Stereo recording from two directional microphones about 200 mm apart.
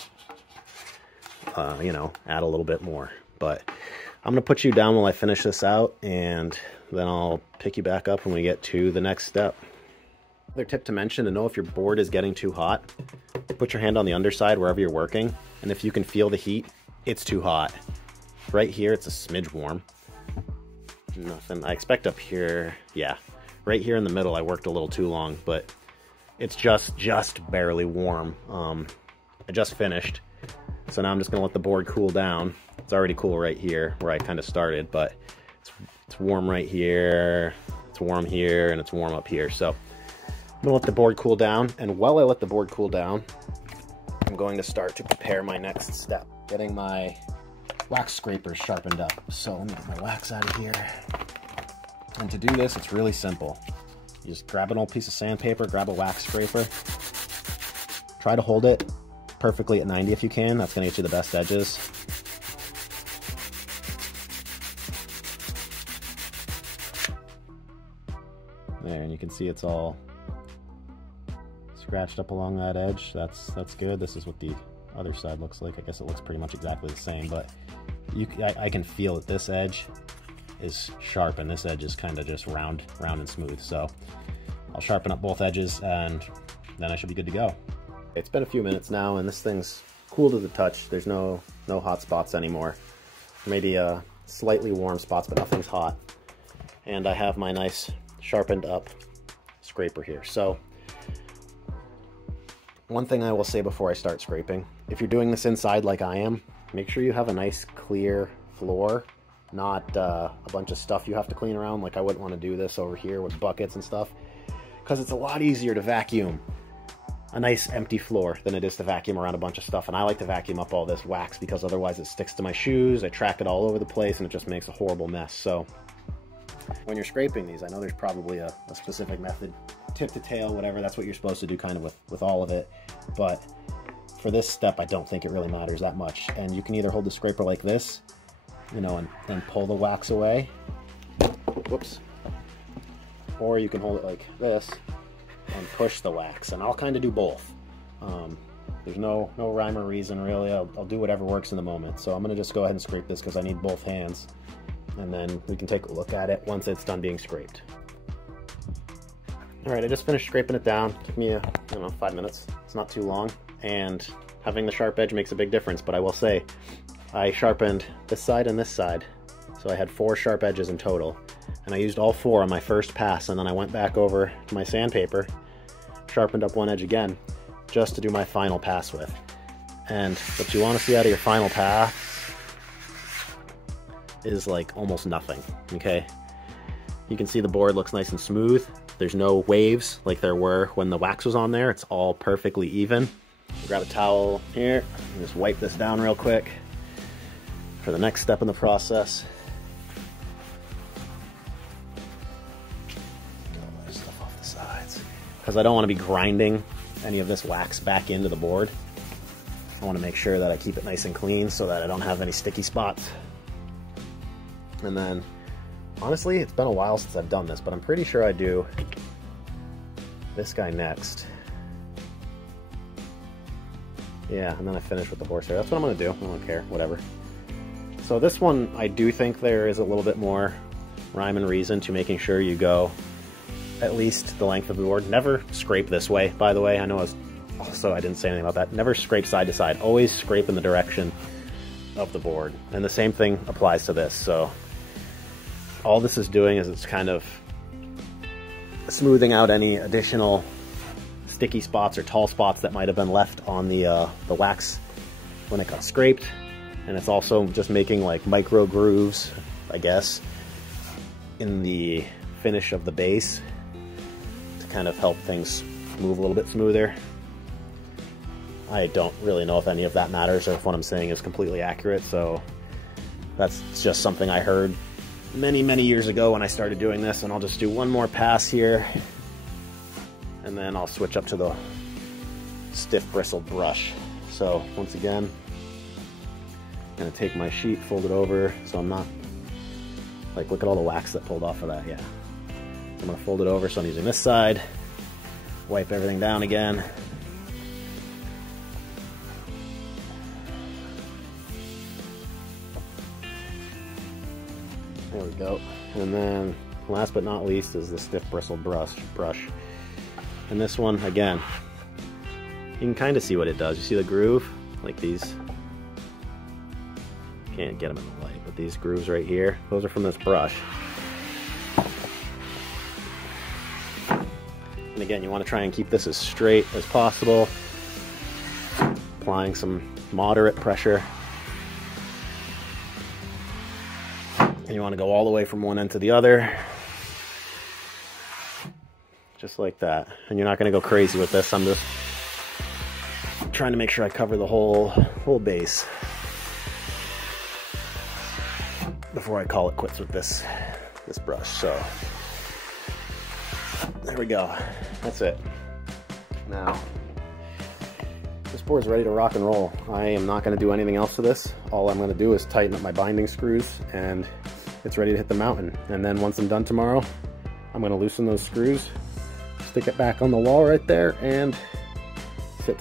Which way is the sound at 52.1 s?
30° left (ahead or behind).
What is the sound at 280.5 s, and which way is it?
Speech, 5° left (ahead or behind).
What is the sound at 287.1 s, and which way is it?
Speech, 5° left (ahead or behind).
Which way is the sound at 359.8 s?
15° right (ahead or behind).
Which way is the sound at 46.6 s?
30° left (ahead or behind).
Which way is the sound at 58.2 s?
25° left (ahead or behind).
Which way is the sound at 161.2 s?
20° left (ahead or behind).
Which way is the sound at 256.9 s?
10° left (ahead or behind).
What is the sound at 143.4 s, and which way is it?
Speech, 30° left (ahead or behind).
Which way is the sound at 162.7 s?
15° left (ahead or behind).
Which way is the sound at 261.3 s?
20° left (ahead or behind).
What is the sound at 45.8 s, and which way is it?
Speech, 15° left (ahead or behind).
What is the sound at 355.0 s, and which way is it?
Speech, 5° left (ahead or behind).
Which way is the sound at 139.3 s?
25° left (ahead or behind).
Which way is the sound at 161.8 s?
Centre (ahead or behind).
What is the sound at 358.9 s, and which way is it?
Speech, 15° right (ahead or behind).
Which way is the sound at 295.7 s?
10° left (ahead or behind).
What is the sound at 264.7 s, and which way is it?
Speech, 15° left (ahead or behind).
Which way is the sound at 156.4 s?
5° left (ahead or behind).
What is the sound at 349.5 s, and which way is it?
Speech, 5° left (ahead or behind).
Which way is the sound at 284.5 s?
Centre (ahead or behind).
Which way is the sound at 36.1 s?
Centre (ahead or behind).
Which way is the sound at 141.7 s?
Centre (ahead or behind).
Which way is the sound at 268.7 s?
20° left (ahead or behind).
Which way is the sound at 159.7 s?
5° left (ahead or behind).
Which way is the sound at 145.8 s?
30° left (ahead or behind).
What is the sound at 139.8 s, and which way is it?
Speech, 25° left (ahead or behind).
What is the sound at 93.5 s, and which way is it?
Speech, 15° right (ahead or behind).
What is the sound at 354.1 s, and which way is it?
Speech, 15° left (ahead or behind).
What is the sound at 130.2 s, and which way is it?
Speech, 35° left (ahead or behind).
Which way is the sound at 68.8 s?
30° left (ahead or behind).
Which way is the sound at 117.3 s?
10° left (ahead or behind).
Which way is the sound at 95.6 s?
Centre (ahead or behind).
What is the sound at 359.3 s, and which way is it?
Speech, centre (ahead or behind).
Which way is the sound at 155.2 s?
Centre (ahead or behind).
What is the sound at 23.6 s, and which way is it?
Speech, 5° left (ahead or behind).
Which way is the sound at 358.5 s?
25° right (ahead or behind).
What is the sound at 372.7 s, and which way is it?
Speech, 5° right (ahead or behind).